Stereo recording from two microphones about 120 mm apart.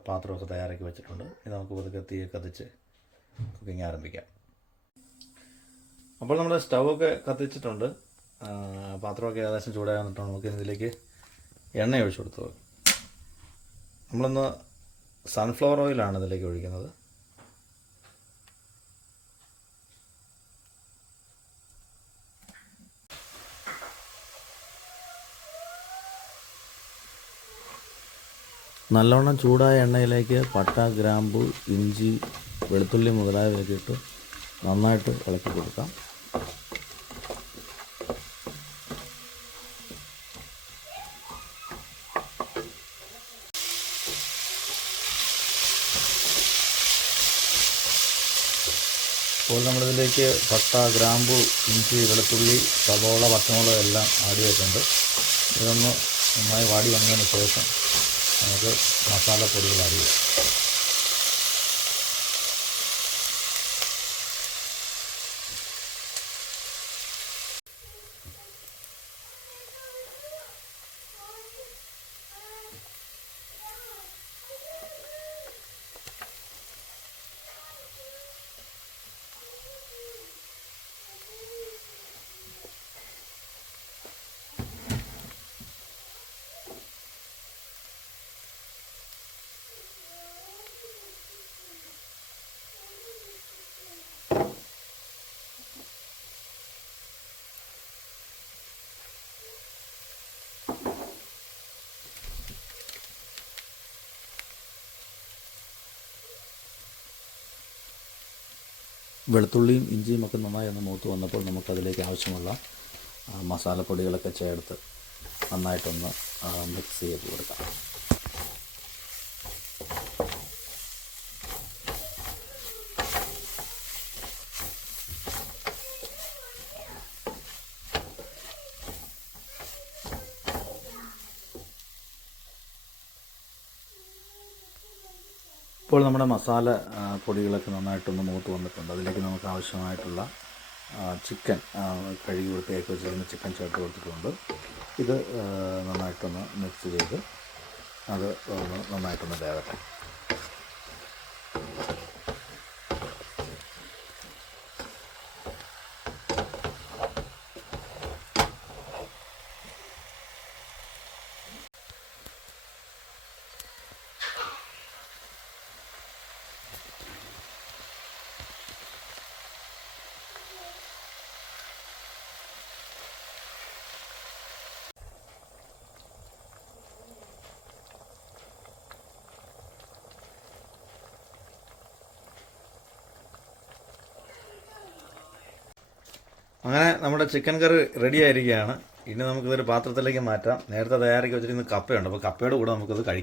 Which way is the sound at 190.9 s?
25° right (ahead or behind).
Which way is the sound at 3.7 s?
30° right (ahead or behind).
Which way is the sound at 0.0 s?
20° right (ahead or behind).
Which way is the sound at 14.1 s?
5° right (ahead or behind).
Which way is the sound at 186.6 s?
25° right (ahead or behind).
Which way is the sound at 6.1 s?
15° right (ahead or behind).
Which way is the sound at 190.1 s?
15° right (ahead or behind).